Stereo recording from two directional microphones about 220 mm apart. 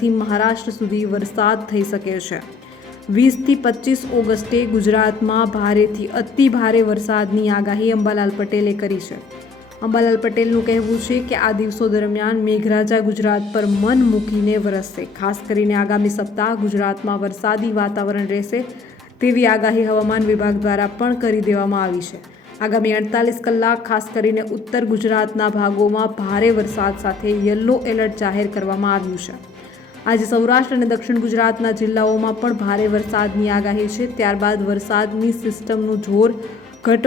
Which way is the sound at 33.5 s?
15° left (ahead or behind).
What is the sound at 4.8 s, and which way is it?
A woman's voice, 25° left (ahead or behind).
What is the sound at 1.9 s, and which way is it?
Speech, 40° left (ahead or behind).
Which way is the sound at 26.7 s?
35° left (ahead or behind).